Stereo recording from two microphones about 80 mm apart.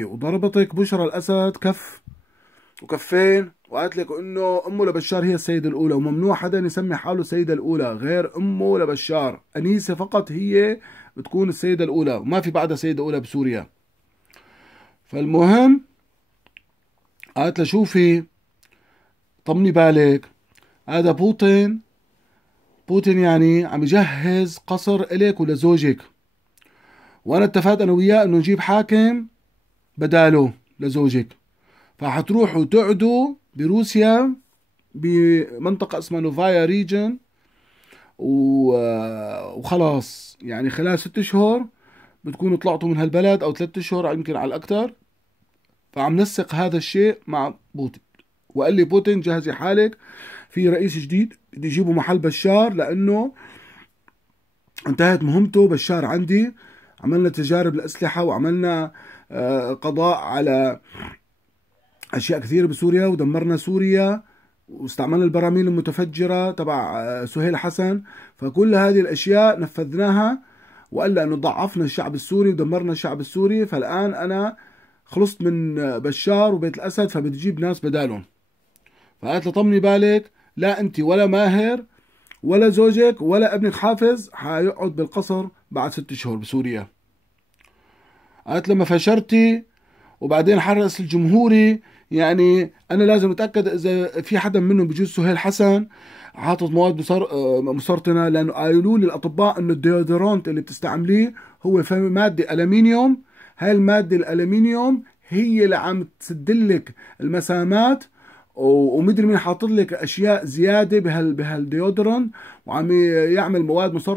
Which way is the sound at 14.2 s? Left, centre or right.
Centre.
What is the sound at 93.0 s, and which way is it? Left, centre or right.
Speech, centre.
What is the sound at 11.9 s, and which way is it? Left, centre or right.
Speech, centre.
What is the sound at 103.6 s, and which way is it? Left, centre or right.
Speech, left.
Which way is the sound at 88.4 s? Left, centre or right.
Centre.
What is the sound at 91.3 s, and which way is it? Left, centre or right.
Speech, centre.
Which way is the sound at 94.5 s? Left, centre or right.
Centre.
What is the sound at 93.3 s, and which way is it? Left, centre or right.
Speech, centre.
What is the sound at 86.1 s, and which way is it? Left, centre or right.
Speech, centre.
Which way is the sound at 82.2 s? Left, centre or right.
Left.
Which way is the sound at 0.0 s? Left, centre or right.
Left.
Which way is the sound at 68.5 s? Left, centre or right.
Left.